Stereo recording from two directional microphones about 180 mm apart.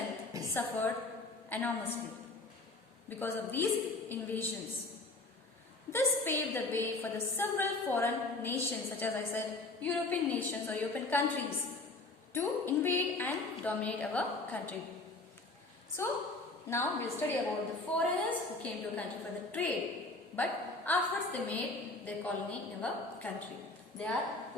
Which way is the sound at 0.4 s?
20° right (ahead or behind).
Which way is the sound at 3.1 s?
10° left (ahead or behind).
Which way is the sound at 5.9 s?
15° left (ahead or behind).